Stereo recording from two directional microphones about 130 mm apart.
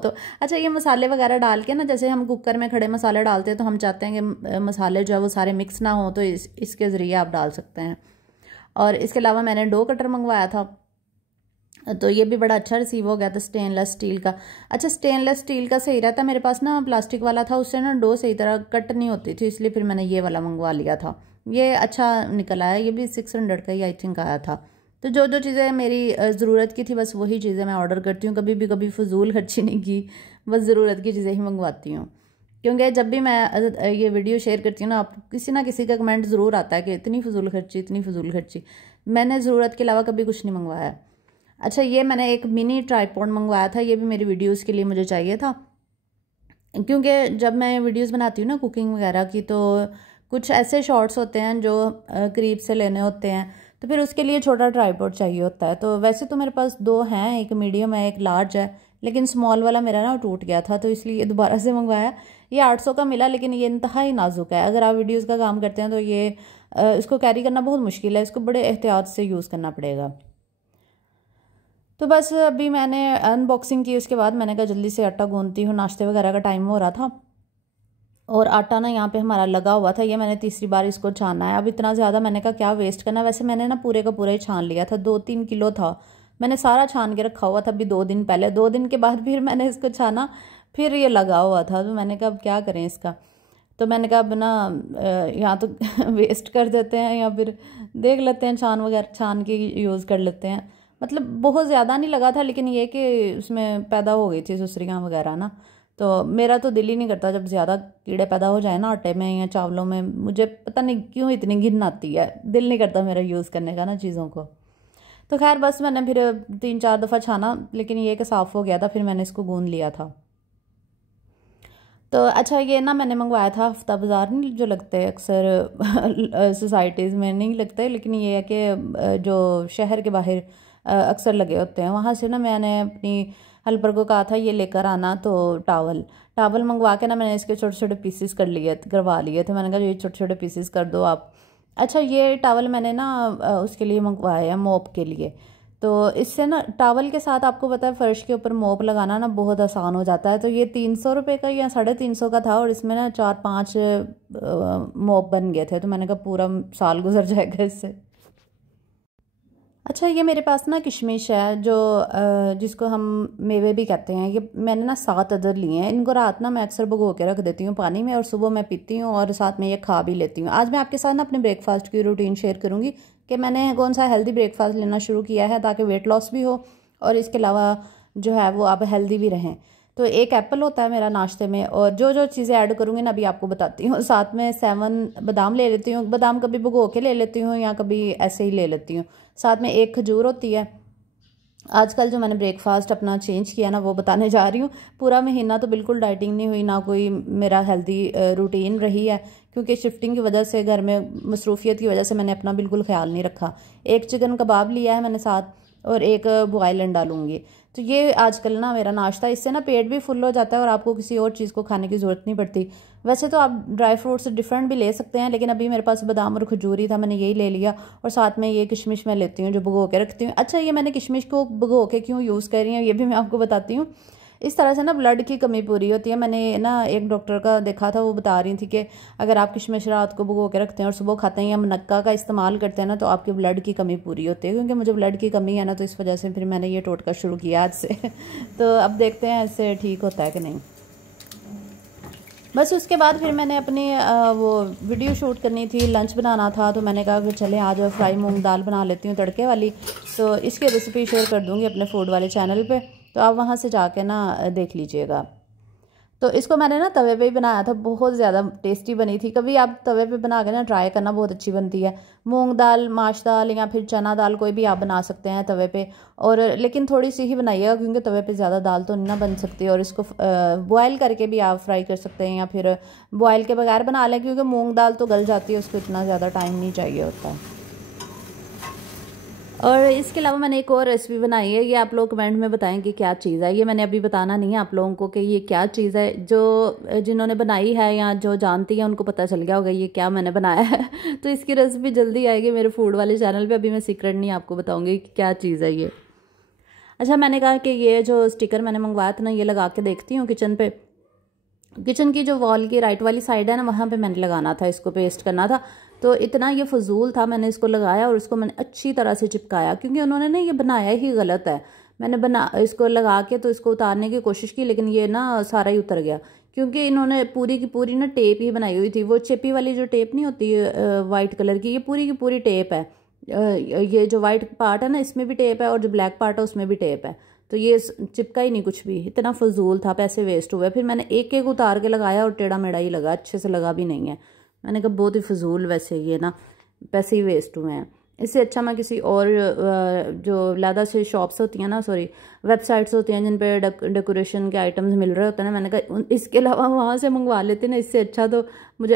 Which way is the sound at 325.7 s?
30° right (ahead or behind).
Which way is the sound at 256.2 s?
35° right (ahead or behind).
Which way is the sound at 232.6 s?
40° right (ahead or behind).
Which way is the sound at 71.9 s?
50° right (ahead or behind).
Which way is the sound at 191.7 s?
40° right (ahead or behind).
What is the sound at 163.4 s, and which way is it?
A woman's voice, 40° right (ahead or behind).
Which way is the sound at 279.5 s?
40° right (ahead or behind).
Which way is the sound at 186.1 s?
45° right (ahead or behind).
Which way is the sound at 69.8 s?
45° right (ahead or behind).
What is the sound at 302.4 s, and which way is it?
Speech, 35° right (ahead or behind).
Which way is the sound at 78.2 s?
45° right (ahead or behind).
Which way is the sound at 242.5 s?
45° right (ahead or behind).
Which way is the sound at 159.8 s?
45° right (ahead or behind).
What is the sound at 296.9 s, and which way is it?
A woman's voice, 45° right (ahead or behind).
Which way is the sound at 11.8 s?
40° right (ahead or behind).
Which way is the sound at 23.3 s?
40° right (ahead or behind).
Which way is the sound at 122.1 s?
45° right (ahead or behind).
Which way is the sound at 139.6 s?
40° right (ahead or behind).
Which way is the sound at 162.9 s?
25° right (ahead or behind).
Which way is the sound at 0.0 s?
50° right (ahead or behind).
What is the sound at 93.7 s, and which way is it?
Speech, 45° right (ahead or behind).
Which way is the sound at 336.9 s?
25° right (ahead or behind).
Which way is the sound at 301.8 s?
35° right (ahead or behind).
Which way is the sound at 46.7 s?
45° right (ahead or behind).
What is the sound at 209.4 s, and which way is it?
A woman's voice, 40° right (ahead or behind).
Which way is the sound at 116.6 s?
40° right (ahead or behind).